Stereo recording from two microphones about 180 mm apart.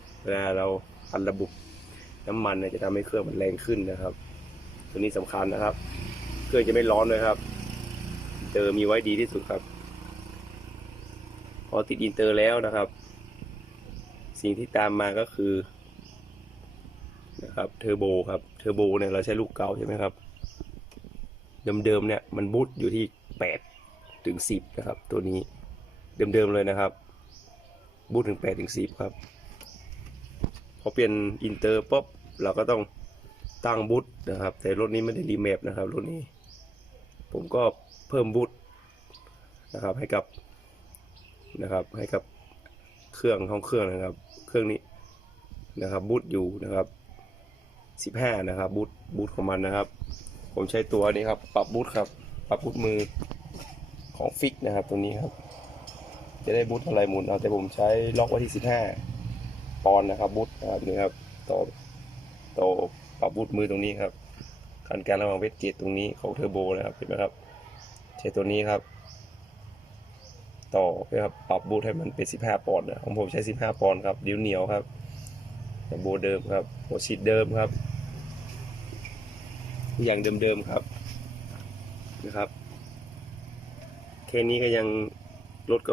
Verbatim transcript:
เวลาเราอัดระบบน้ำมันเนี่ยจะทำให้เครื่องมันแรงขึ้นนะครับตัวนี้สำคัญนะครับเครื่องจะไม่ร้อนเลยครับอินเตอร์มีไว้ดีที่สุดครับพอติดอินเตอร์แล้วนะครับสิ่งที่ตามมาก็คือนะครับเทอร์โบครับเทอร์โบเนี่ยเราใช้ลูกเก่าใช่ไหมครับเดิมๆเนี่ยมันบูตอยู่ที่แปดถึงสิบนะครับตัวนี้เดิมๆเลยนะครับบูตถึงแปดถึงสิบครับพอเปลี่ยนอินเตอร์ปุ๊บเราก็ต้องตั้งบูตนะครับแต่รถนี้ไม่ได้รีแมปนะครับรถนี้ผมก็เพิ่มบูตนะครับให้กับนะครับให้กับเครื่องห้องเครื่องนะครับเครื่องนี้นะครับบูตอยู่นะครับสิบห้านะครับบูตบูตของมันนะครับผมใช้ตัวนี้ครับปรับบูตครับปรับบูตมือของฟิกนะครับตัวนี้ครับจะได้บูตอะไรหมุนเอาแต่ผมใช้ล็อกไว้ที่สิบห้าปอนด์นะครับบูตนะครับนี่ครับต่อต่อปรับบูตมือตรงนี้ครับคันการระหว่างเวทเกตตรงนี้ของเทอร์โบนะครับเห็นไหมครับใช้ตัวนี้ครับต่อนะครับปรับบูตให้มันเป็นสิบห้าปอนด์นะของผมใช้สิบห้าปอนด์ครับเดี๋ยวเหนียวครับเทอร์โบเดิมครับหัวฉีดเดิมครับอย่างเดิมๆครับนะครับแค่นี้ก็ยังรถก็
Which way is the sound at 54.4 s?
20° left (ahead or behind).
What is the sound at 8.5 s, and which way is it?
Speech, 5° left (ahead or behind).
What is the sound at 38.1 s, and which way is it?
Speech, 5° left (ahead or behind).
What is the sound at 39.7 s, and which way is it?
Speech, 10° left (ahead or behind).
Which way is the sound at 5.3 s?
15° left (ahead or behind).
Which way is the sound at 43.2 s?
10° left (ahead or behind).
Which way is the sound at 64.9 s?
10° left (ahead or behind).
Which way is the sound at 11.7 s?
15° left (ahead or behind).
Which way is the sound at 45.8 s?
10° left (ahead or behind).